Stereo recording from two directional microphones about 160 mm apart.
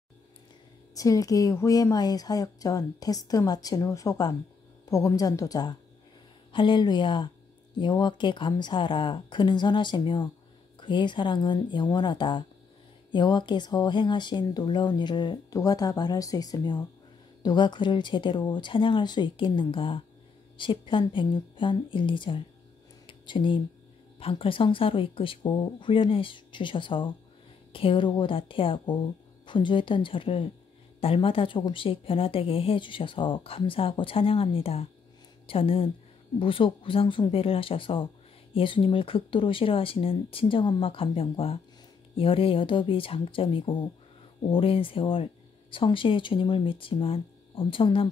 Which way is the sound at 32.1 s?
35° left (ahead or behind).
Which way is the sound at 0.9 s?
20° left (ahead or behind).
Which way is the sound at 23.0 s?
30° left (ahead or behind).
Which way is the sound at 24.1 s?
35° left (ahead or behind).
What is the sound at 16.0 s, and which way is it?
Speech, 20° left (ahead or behind).